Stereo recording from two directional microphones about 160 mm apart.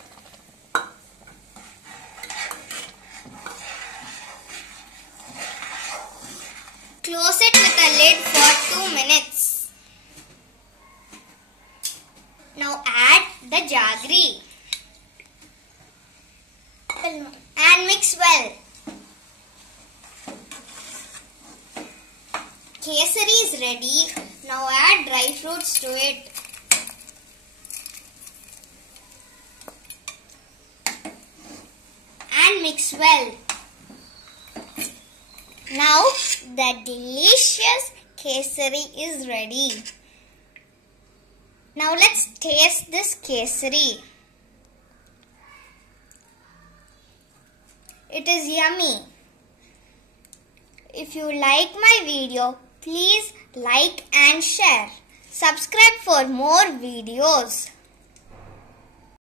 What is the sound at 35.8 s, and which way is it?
A child's voice, 35° left (ahead or behind).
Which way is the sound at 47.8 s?
65° left (ahead or behind).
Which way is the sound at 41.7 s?
65° left (ahead or behind).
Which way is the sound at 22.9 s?
30° right (ahead or behind).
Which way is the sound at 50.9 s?
55° left (ahead or behind).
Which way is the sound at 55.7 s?
45° left (ahead or behind).